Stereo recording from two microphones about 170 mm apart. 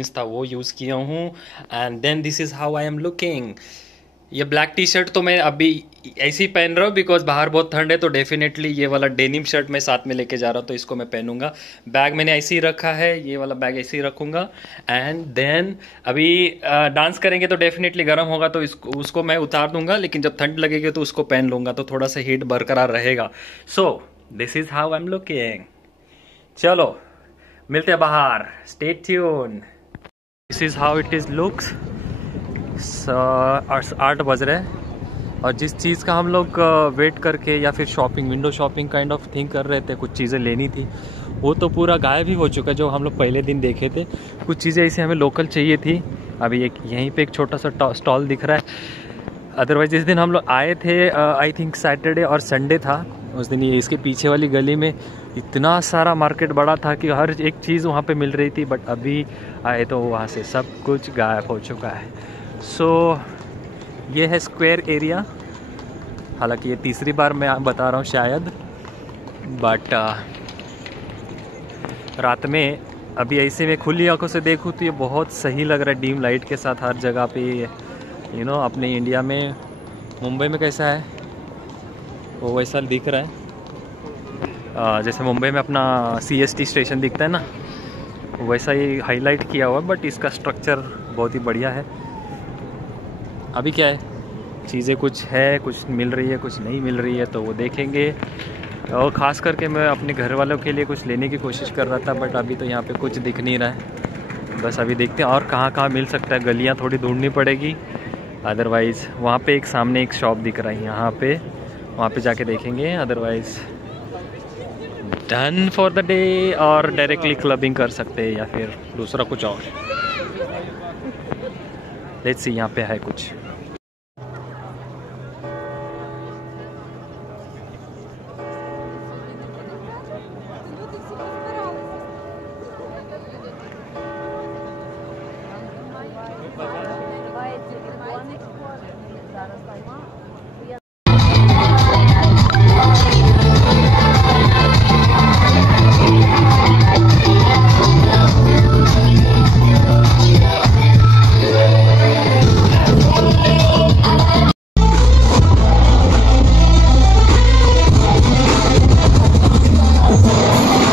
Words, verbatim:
था वो यूज़ किया हूँ and then this is how I am looking. ये ब्लैक टी शर्ट तो मैं अभी ऐसे ही पहन रहा हूँ बिकॉज बाहर बहुत ठंड है, तो डेफिनेटली ये वाला डेनिम शर्ट मैं साथ में लेके जा रहा हूँ तो इसको मैं पहनूंगा। बैग मैंने ऐसे ही रखा है, ये वाला बैग ऐसे ही रखूँगा एंड देन अभी डांस करेंगे तो डेफिनेटली गर्म होगा तो इसको उसको मैं उतार दूंगा, लेकिन जब ठंड लगेगी तो उसको पहन लूँगा तो थोड़ा सा हीट बरकरार रहेगा। So this is how I am looking. चलो मिलते हैं बाहर, stay tune. This is how it is looks. आठ बज रहे हैं और जिस चीज़ का हम लोग वेट करके या फिर shopping window shopping kind of think कर रहे थे, कुछ चीज़ें लेनी थी, वो तो पूरा गायब ही हो चुका है जो हम लोग पहले दिन देखे थे। कुछ चीज़ें ऐसे हमें लोकल चाहिए थी। अभी एक यहीं पे एक छोटा सा स्टॉल दिख रहा है। अदरवाइज जिस दिन हम लोग आए थे आई थिंक सैटरडे और संडे था, उस दिन ये इसके पीछे वाली गली में इतना सारा मार्केट बड़ा था कि हर एक चीज़ वहाँ पे मिल रही थी, बट अभी आए तो वहाँ से सब कुछ गायब हो चुका है। सो so, ये है स्क्वायर एरिया। हालांकि ये तीसरी बार मैं बता रहा हूँ शायद, बट uh, रात में अभी ऐसे में खुली आंखों से देखूँ तो ये बहुत सही लग रहा है डीम लाइट के साथ हर जगह पे। यू नो अपने इंडिया में मुंबई में कैसा है वो वैसा दिख रहा है। uh, जैसे मुंबई में अपना सी एस टी स्टेशन दिखता है ना, वैसा ही हाईलाइट किया हुआ, बट इसका स्ट्रक्चर बहुत ही बढ़िया है। अभी क्या है, चीज़ें कुछ है, कुछ मिल रही है, कुछ नहीं मिल रही है, तो वो देखेंगे। और ख़ास करके मैं अपने घर वालों के लिए कुछ लेने की कोशिश कर रहा था, बट अभी तो यहाँ पे कुछ दिख नहीं रहा है। बस अभी देखते हैं और कहाँ कहाँ मिल सकता है। गलियाँ थोड़ी ढूंढनी पड़ेगी, अदरवाइज़ वहाँ पे एक सामने एक शॉप दिख रहा है यहाँ पे, वहाँ पे जाके देखेंगे। Otherwise done for the day, और डायरेक्टली क्लबिंग कर सकते हैं या फिर दूसरा कुछ और। लेट्स सी यहाँ पे है कुछ।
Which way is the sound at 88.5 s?
10° right (ahead or behind).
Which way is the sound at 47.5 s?
10° left (ahead or behind).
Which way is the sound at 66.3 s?
20° right (ahead or behind).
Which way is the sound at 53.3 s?
30° right (ahead or behind).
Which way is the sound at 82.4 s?
35° right (ahead or behind).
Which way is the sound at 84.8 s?
10° right (ahead or behind).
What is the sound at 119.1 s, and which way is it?
Speech, 35° right (ahead or behind).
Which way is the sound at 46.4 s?
10° right (ahead or behind).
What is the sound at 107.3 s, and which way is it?
Speech, centre (ahead or behind).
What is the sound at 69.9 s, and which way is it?
Speech, 20° right (ahead or behind).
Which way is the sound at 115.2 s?
5° left (ahead or behind).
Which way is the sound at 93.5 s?
30° right (ahead or behind).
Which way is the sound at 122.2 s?
20° right (ahead or behind).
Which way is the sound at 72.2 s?
10° right (ahead or behind).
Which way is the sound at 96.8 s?
5° right (ahead or behind).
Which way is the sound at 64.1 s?
20° right (ahead or behind).